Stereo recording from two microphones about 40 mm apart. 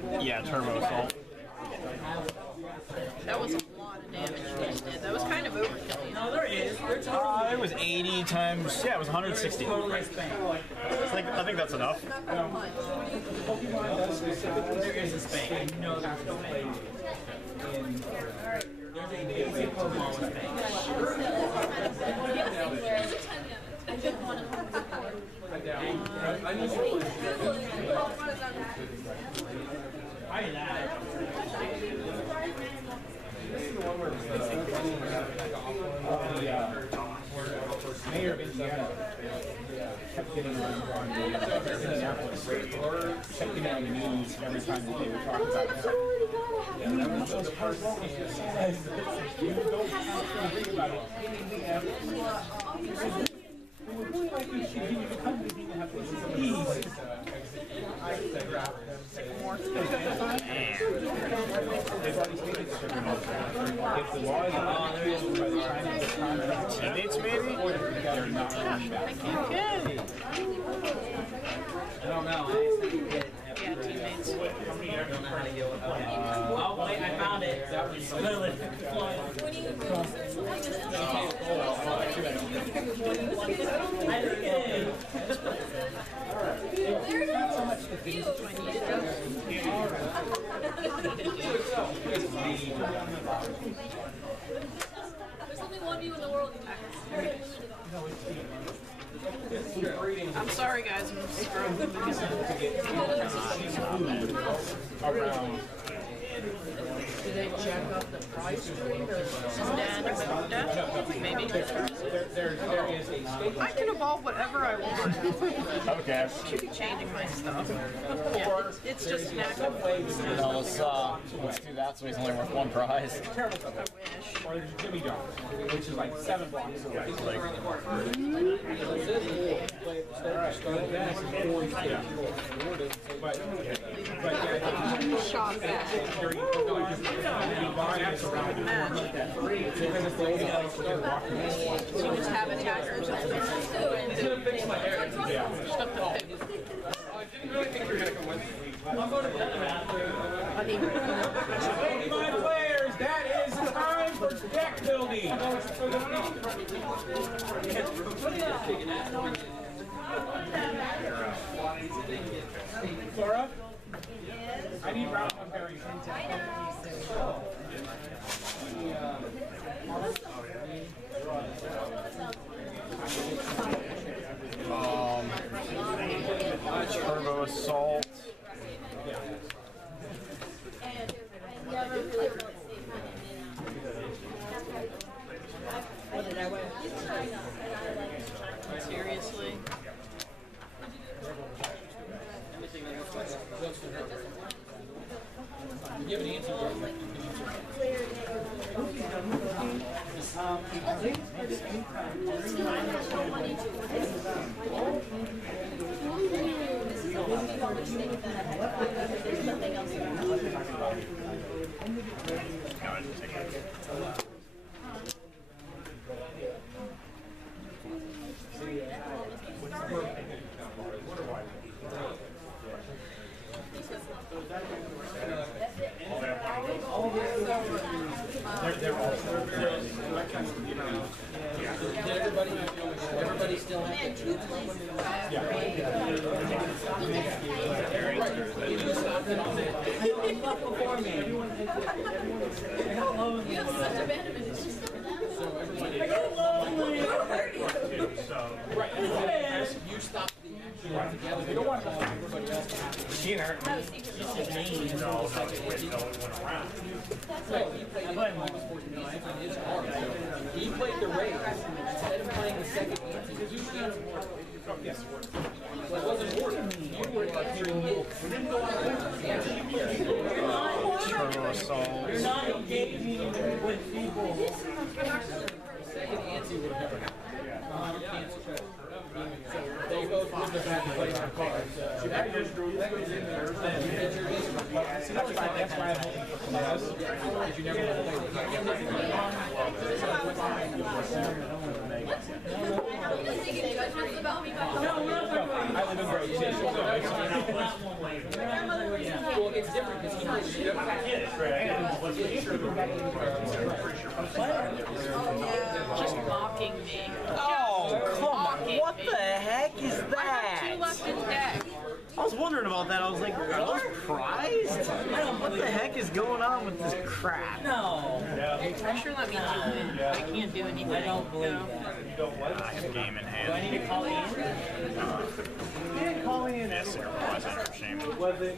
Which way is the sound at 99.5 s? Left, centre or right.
Centre.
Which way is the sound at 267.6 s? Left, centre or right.
Centre.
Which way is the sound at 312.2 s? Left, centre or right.
Left.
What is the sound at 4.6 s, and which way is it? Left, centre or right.
A man's voice, centre.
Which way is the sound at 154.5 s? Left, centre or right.
Centre.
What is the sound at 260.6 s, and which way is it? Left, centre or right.
Chatter, centre.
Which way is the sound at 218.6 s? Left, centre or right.
Centre.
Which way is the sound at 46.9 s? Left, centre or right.
Centre.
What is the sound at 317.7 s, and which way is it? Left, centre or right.
Speech, centre.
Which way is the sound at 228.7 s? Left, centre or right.
Centre.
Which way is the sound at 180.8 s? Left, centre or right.
Centre.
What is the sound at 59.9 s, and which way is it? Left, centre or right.
Chatter, centre.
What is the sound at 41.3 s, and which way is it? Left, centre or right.
Speech, centre.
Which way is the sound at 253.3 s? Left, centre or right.
Centre.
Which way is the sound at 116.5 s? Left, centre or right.
Centre.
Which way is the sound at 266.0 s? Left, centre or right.
Centre.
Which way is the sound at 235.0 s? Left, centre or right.
Centre.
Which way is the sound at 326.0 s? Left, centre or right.
Centre.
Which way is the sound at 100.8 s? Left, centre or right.
Centre.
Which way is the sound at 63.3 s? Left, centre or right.
Centre.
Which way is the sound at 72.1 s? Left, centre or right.
Centre.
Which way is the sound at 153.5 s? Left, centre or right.
Left.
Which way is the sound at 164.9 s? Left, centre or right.
Centre.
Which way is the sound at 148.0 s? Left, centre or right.
Centre.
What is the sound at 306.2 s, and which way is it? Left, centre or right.
Music, centre.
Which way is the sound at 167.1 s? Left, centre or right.
Centre.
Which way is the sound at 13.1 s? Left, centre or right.
Centre.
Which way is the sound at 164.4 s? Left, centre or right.
Centre.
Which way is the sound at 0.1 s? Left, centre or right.
Centre.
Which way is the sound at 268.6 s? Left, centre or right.
Centre.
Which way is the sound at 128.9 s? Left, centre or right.
Centre.